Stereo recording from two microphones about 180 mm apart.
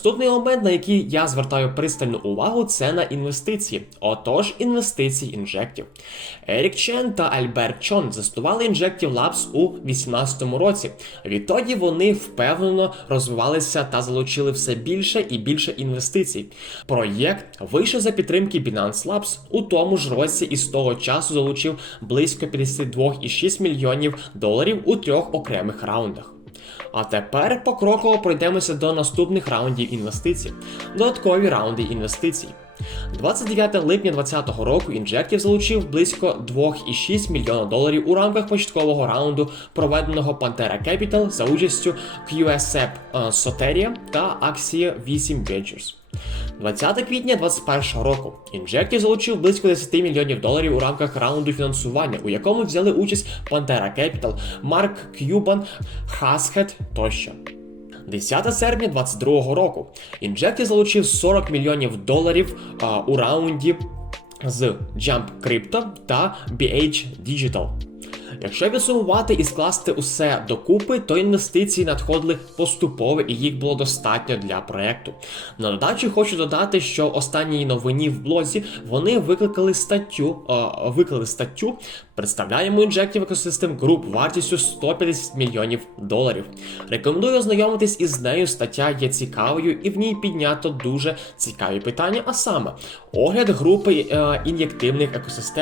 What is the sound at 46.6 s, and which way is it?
Speech, 50° right (ahead or behind).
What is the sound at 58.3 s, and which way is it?
Speech, 50° right (ahead or behind).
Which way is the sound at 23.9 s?
55° right (ahead or behind).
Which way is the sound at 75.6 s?
55° right (ahead or behind).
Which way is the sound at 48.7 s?
55° right (ahead or behind).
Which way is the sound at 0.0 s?
55° right (ahead or behind).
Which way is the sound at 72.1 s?
55° right (ahead or behind).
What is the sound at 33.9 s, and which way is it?
Speech, 55° right (ahead or behind).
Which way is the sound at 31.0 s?
55° right (ahead or behind).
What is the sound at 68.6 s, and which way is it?
Speech, 55° right (ahead or behind).